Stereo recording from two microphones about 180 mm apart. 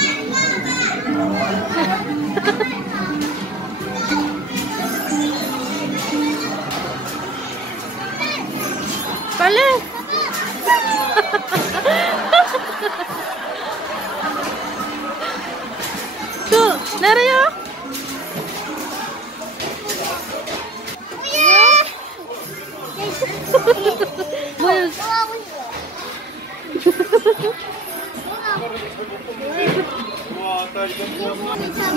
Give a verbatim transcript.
빨리! tuh, 내려요. 뭐야? 와, 딸이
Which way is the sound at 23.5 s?
5° right (ahead or behind).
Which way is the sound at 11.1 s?
Centre (ahead or behind).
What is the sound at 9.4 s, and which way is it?
Music, centre (ahead or behind).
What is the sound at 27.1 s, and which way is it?
Speech, 15° right (ahead or behind).